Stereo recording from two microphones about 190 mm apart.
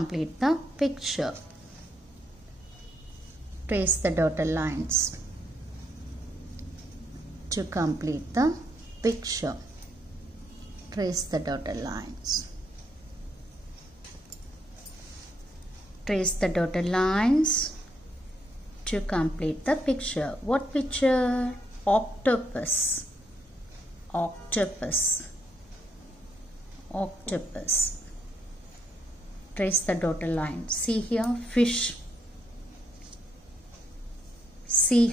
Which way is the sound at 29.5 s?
10° left (ahead or behind).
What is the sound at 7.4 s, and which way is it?
A woman's voice, 15° right (ahead or behind).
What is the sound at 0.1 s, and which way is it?
A woman's voice, centre (ahead or behind).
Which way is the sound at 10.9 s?
20° right (ahead or behind).